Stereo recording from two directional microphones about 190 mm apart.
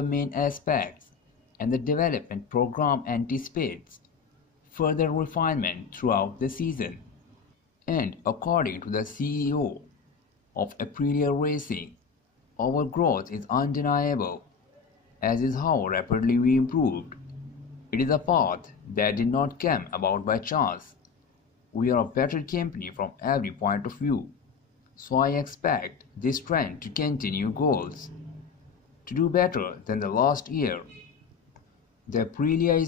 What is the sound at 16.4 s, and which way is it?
Speech, 45° left (ahead or behind).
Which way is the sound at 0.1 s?
50° left (ahead or behind).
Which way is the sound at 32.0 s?
45° left (ahead or behind).